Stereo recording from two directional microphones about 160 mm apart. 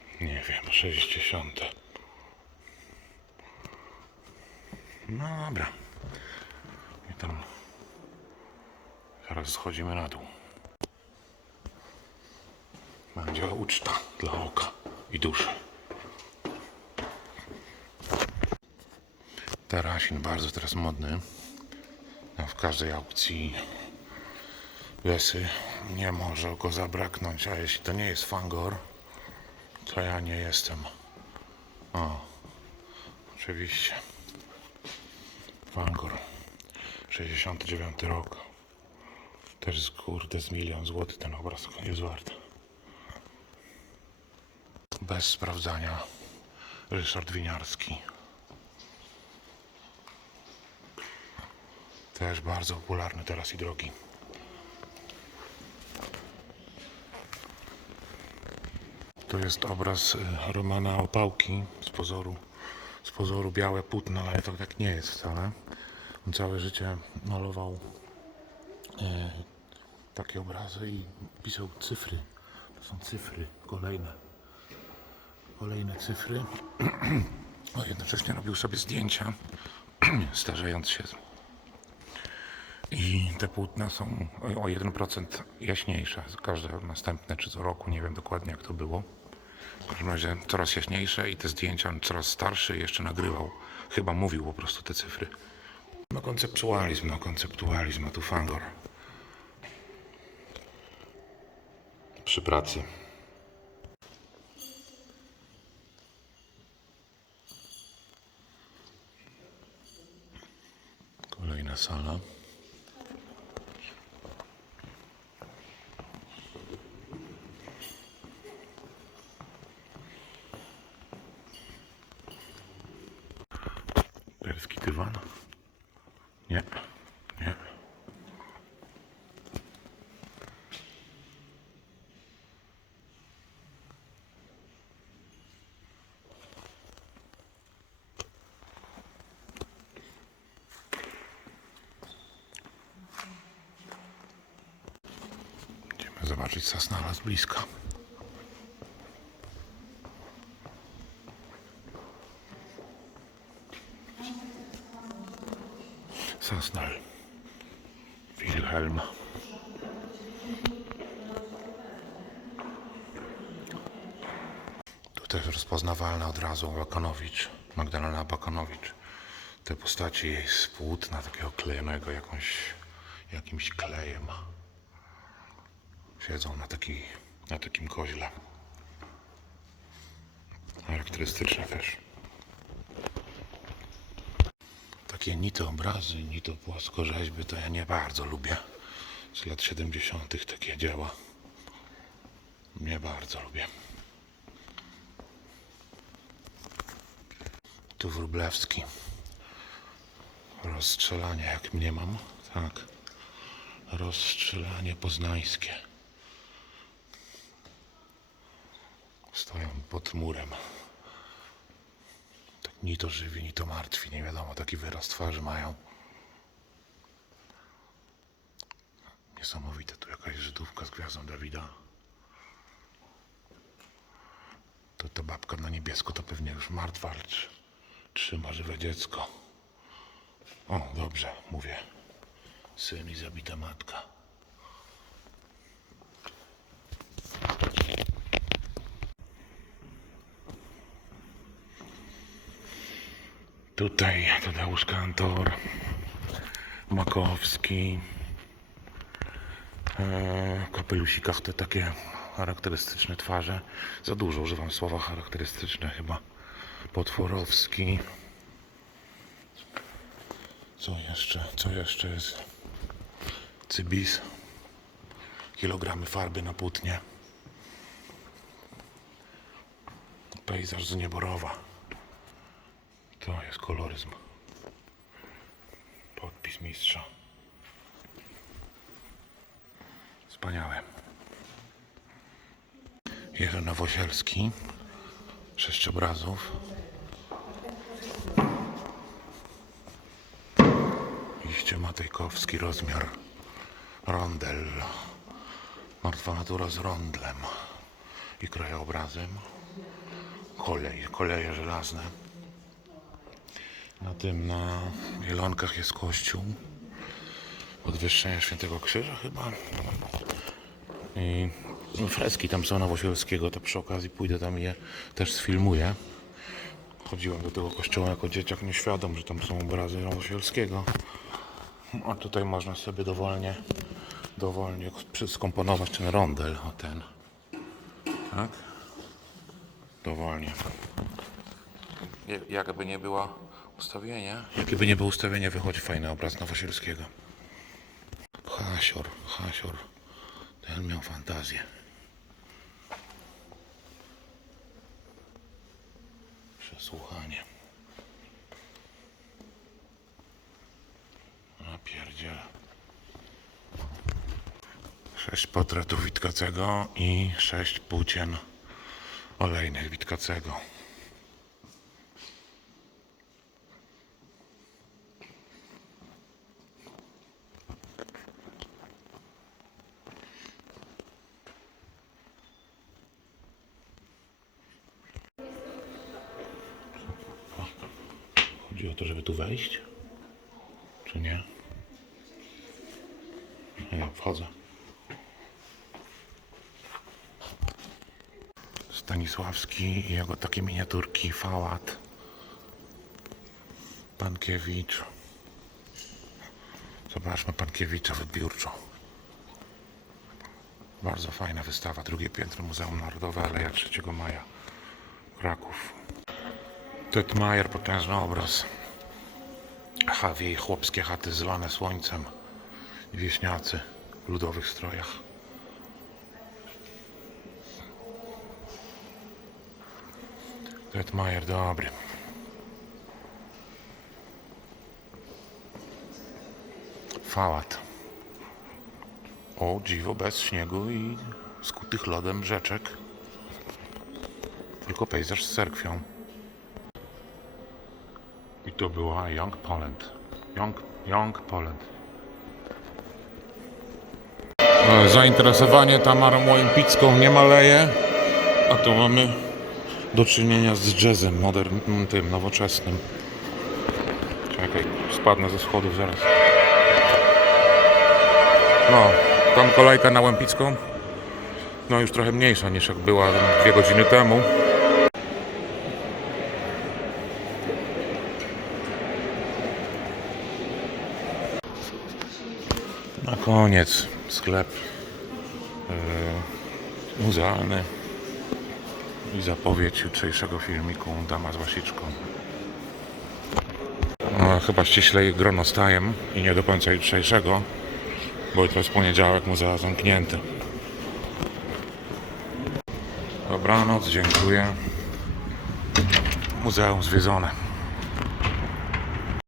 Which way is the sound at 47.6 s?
20° right (ahead or behind).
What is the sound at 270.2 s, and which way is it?
Speech, 35° right (ahead or behind).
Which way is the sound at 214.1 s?
25° right (ahead or behind).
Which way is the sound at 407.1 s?
25° right (ahead or behind).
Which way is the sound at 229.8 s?
40° right (ahead or behind).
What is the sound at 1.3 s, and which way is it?
Speech, 30° right (ahead or behind).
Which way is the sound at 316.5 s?
5° left (ahead or behind).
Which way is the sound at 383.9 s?
50° right (ahead or behind).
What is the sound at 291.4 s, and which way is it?
Speech, 30° right (ahead or behind).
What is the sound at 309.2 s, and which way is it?
Speech, 15° right (ahead or behind).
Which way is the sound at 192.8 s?
35° right (ahead or behind).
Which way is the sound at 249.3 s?
10° right (ahead or behind).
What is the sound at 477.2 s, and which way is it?
Speech, 30° right (ahead or behind).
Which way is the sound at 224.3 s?
10° right (ahead or behind).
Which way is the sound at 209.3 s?
20° right (ahead or behind).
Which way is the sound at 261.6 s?
30° right (ahead or behind).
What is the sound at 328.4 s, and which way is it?
Speech, 15° left (ahead or behind).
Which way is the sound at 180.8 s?
5° right (ahead or behind).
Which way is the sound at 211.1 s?
30° right (ahead or behind).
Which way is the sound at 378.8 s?
55° right (ahead or behind).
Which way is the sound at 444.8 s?
35° right (ahead or behind).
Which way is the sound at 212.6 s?
35° right (ahead or behind).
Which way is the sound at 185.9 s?
55° right (ahead or behind).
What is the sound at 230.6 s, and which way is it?
Speech, 40° right (ahead or behind).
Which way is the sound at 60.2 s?
40° right (ahead or behind).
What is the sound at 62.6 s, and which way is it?
Speech, 20° right (ahead or behind).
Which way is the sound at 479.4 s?
50° right (ahead or behind).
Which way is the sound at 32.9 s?
30° right (ahead or behind).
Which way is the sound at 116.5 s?
10° left (ahead or behind).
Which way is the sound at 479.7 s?
25° right (ahead or behind).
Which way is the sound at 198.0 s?
35° right (ahead or behind).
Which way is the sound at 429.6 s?
25° right (ahead or behind).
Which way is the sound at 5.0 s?
15° right (ahead or behind).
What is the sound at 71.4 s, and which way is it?
Speech, 35° right (ahead or behind).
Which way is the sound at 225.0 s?
25° right (ahead or behind).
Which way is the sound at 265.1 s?
25° right (ahead or behind).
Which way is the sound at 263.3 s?
30° right (ahead or behind).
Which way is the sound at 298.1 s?
25° right (ahead or behind).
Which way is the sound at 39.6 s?
40° right (ahead or behind).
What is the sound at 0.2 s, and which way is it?
Speech, 25° right (ahead or behind).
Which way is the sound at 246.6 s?
15° right (ahead or behind).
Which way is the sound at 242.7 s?
35° right (ahead or behind).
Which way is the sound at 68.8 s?
35° right (ahead or behind).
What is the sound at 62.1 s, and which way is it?
Speech, 5° right (ahead or behind).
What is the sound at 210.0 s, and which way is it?
Speech, 40° right (ahead or behind).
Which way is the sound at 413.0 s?
25° right (ahead or behind).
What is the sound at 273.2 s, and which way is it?
Speech, 5° right (ahead or behind).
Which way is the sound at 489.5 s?
55° right (ahead or behind).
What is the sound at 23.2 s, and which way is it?
Speech, 40° right (ahead or behind).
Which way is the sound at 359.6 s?
5° right (ahead or behind).